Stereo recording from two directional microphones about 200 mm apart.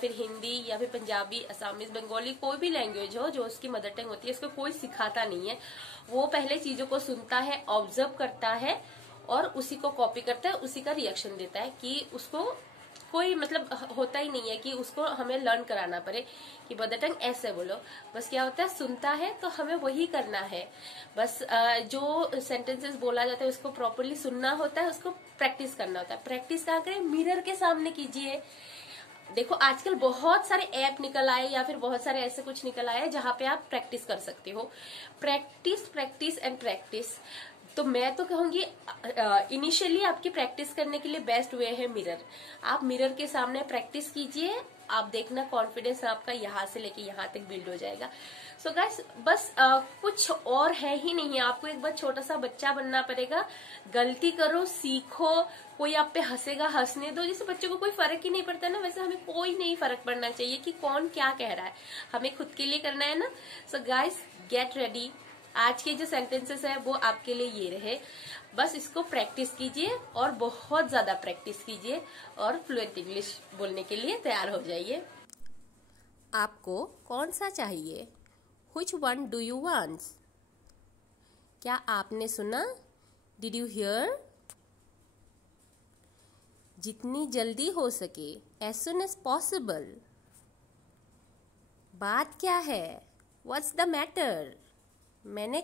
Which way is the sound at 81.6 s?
20° left (ahead or behind).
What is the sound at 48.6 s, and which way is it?
A woman's voice, 5° left (ahead or behind).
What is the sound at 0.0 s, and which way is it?
A woman's voice, centre (ahead or behind).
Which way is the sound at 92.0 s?
15° left (ahead or behind).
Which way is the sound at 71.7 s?
Centre (ahead or behind).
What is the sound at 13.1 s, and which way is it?
A woman's voice, centre (ahead or behind).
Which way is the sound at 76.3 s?
15° left (ahead or behind).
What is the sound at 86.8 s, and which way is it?
A woman's voice, 20° left (ahead or behind).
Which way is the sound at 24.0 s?
Centre (ahead or behind).